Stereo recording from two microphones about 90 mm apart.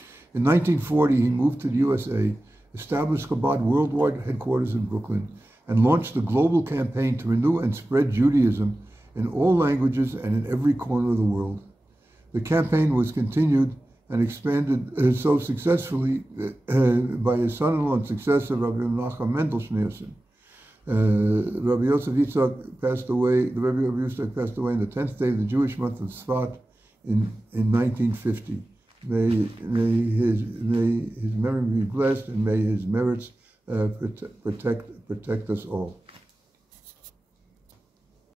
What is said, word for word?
In nineteen forty, he moved to the U S A, established Chabad worldwide headquarters in Brooklyn, and launched a global campaign to renew and spread Judaism in all languages and in every corner of the world. The campaign was continued and expanded uh, so successfully uh, by his son-in-law and successor, Rabbi Menachem Mendel Schneerson. Uh, Rabbi Yosef Yitzhak passed away, the Rabbi Yitzhak passed away on the tenth day of the Jewish month of Tzvat in, in nineteen fifty. May, may, his, may his memory be blessed, and may his merits uh, protect, protect, protect us all.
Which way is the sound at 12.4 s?
25° right (ahead or behind).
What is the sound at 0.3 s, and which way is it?
A man's voice, 25° right (ahead or behind).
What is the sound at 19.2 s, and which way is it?
Speech, 25° right (ahead or behind).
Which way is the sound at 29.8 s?
20° right (ahead or behind).